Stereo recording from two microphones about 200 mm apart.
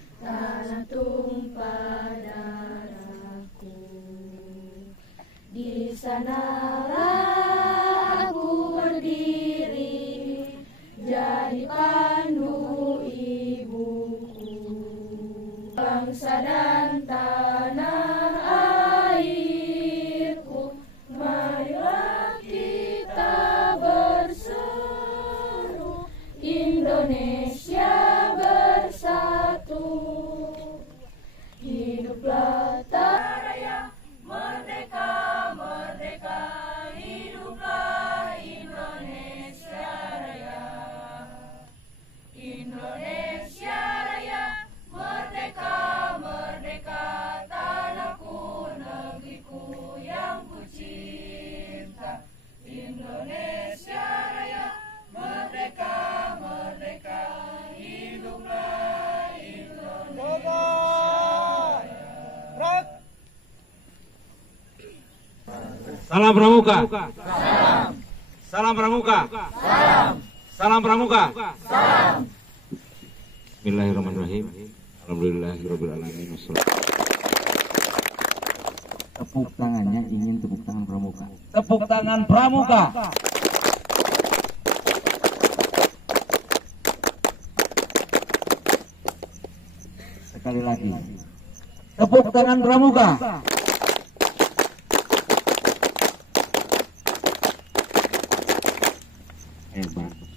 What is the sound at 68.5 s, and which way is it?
A man's voice, centre (ahead or behind).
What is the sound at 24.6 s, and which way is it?
Choir, 30° left (ahead or behind).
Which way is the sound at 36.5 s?
5° left (ahead or behind).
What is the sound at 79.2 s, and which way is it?
Speech, 15° left (ahead or behind).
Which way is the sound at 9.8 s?
30° left (ahead or behind).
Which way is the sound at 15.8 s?
55° left (ahead or behind).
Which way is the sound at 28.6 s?
50° left (ahead or behind).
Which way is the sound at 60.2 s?
35° right (ahead or behind).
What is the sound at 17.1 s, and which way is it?
Mantra, 55° left (ahead or behind).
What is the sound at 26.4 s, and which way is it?
Child singing, 60° left (ahead or behind).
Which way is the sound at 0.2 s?
50° left (ahead or behind).